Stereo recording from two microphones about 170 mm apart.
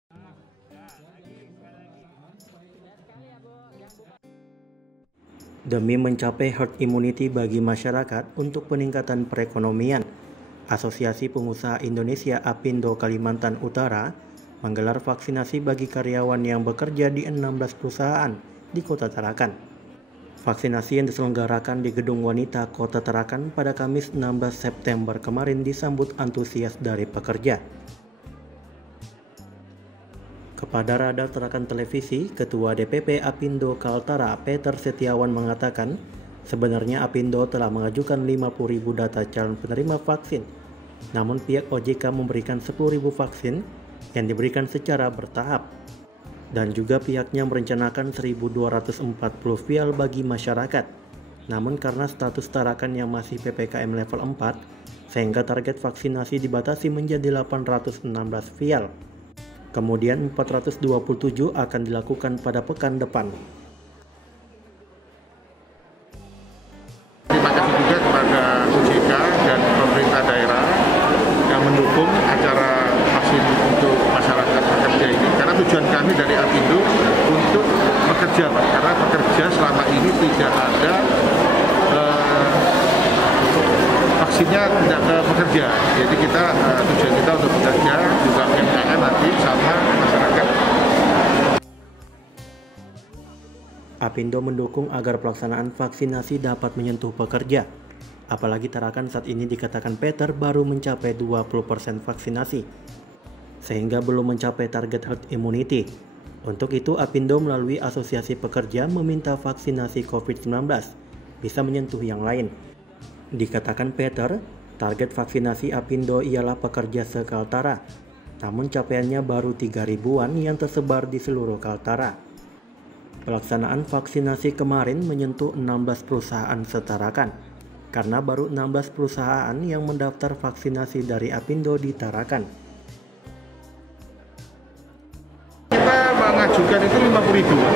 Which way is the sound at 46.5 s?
40° right (ahead or behind).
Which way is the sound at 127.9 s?
55° right (ahead or behind).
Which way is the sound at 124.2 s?
40° right (ahead or behind).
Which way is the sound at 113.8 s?
35° right (ahead or behind).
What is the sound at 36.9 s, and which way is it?
A man's voice, 40° right (ahead or behind).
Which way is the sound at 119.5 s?
35° right (ahead or behind).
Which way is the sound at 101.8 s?
50° right (ahead or behind).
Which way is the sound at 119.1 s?
50° right (ahead or behind).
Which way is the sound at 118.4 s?
35° right (ahead or behind).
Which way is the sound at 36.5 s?
55° right (ahead or behind).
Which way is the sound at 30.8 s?
50° right (ahead or behind).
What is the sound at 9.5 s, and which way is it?
Speech, 45° right (ahead or behind).